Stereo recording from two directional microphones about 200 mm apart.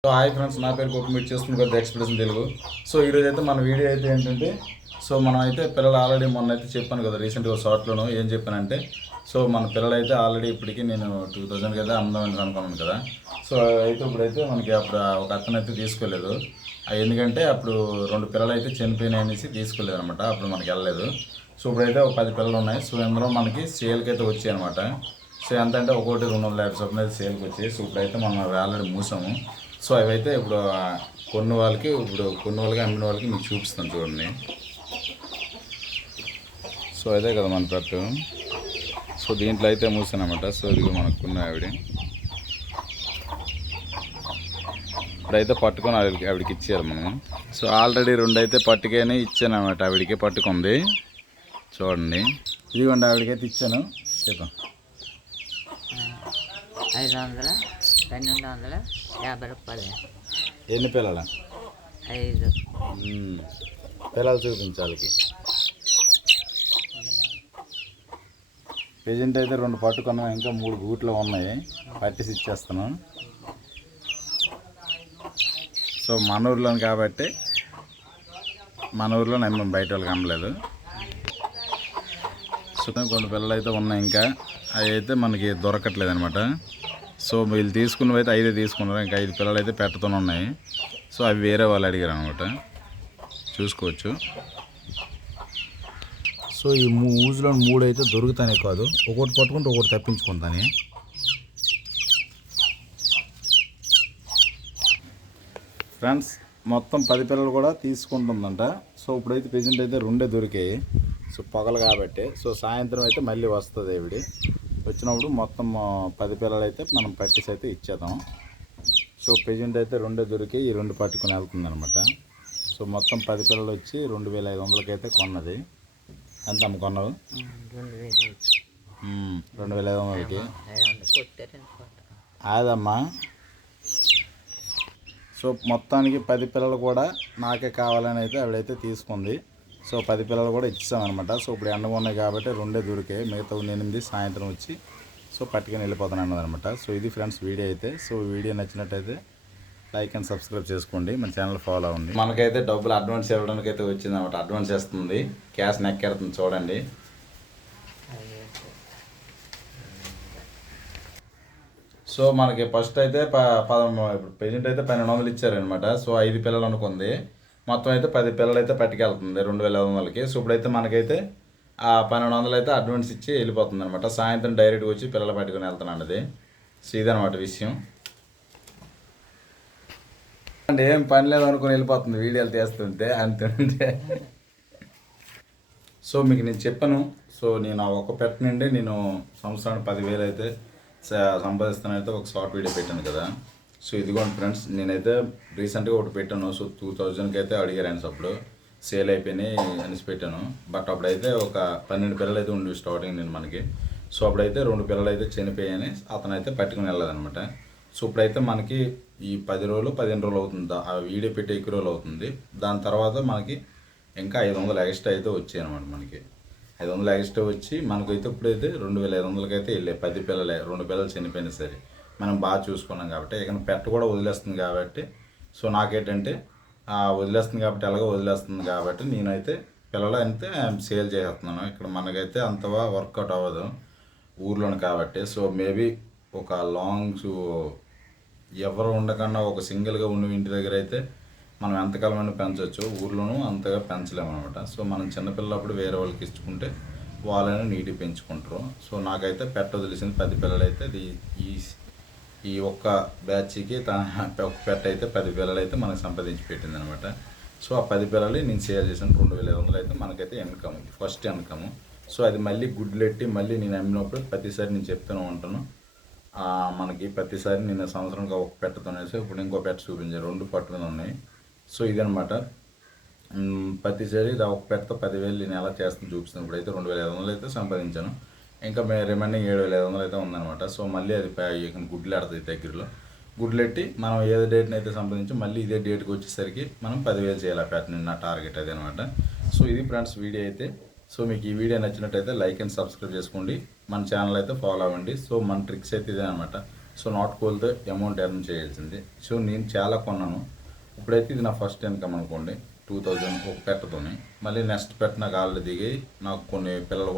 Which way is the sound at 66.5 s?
15° left (ahead or behind).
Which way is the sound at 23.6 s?
5° right (ahead or behind).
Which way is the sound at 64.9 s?
20° left (ahead or behind).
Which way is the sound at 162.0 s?
Centre (ahead or behind).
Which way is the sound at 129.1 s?
25° right (ahead or behind).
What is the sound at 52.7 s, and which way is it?
Speech, 20° right (ahead or behind).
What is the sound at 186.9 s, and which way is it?
Speech, 10° left (ahead or behind).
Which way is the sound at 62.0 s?
5° left (ahead or behind).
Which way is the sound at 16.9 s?
5° right (ahead or behind).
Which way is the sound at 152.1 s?
5° left (ahead or behind).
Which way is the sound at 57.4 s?
20° left (ahead or behind).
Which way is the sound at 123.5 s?
20° right (ahead or behind).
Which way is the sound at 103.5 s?
25° right (ahead or behind).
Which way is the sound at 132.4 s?
20° right (ahead or behind).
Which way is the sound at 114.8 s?
15° right (ahead or behind).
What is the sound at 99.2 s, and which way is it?
Speech, 30° right (ahead or behind).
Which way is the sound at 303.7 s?
5° right (ahead or behind).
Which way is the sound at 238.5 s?
Centre (ahead or behind).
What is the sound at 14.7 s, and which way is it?
A man's voice, 5° right (ahead or behind).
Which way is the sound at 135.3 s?
10° right (ahead or behind).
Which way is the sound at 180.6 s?
20° left (ahead or behind).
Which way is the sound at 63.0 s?
30° right (ahead or behind).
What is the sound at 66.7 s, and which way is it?
Bird, 5° right (ahead or behind).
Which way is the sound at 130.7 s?
10° left (ahead or behind).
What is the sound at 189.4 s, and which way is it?
Speech, 5° right (ahead or behind).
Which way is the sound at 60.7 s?
25° right (ahead or behind).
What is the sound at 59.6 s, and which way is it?
Speech, 15° left (ahead or behind).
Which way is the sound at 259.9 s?
5° right (ahead or behind).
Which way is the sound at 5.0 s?
Centre (ahead or behind).